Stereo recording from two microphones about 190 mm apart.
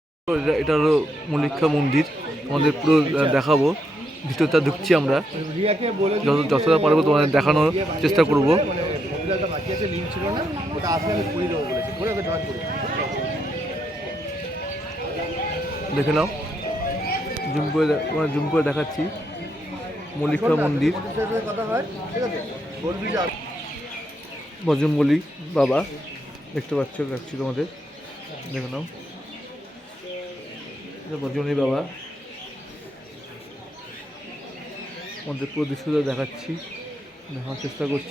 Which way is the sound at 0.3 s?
Centre (ahead or behind).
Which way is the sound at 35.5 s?
Centre (ahead or behind).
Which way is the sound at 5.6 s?
30° right (ahead or behind).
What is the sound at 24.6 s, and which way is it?
Speech, 5° left (ahead or behind).